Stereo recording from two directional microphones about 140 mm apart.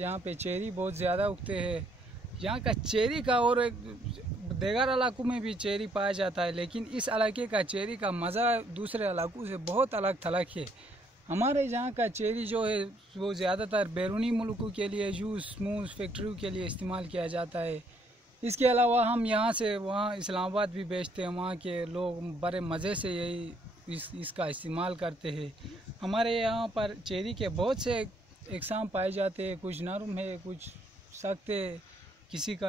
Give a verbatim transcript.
यहाँ पे चेरी बहुत ज़्यादा उगते हैं। यहाँ का चेरी का और देगर इलाकों में भी चेरी पाया जाता है, लेकिन इस इलाके का चेरी का मज़ा दूसरे इलाकों से बहुत अलग थलग है। हमारे यहाँ का चेरी जो है वो ज़्यादातर बैरूनी मुल्कों के लिए जूस मूस फैक्ट्रियों के लिए इस्तेमाल किया जाता है। इसके अलावा हम यहाँ से वहाँ इस्लामाबाद भी बेचते हैं, वहाँ के लोग बड़े मज़े से यही इस इसका इस्तेमाल करते हैं। हमारे यहाँ पर चेरी के बहुत से इकसाम पाए जाते हैं, कुछ नरम है कुछ सख्त है, किसी का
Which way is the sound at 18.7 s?
15° right (ahead or behind).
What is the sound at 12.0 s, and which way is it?
Speech, 15° right (ahead or behind).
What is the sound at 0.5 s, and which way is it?
Speech, 15° right (ahead or behind).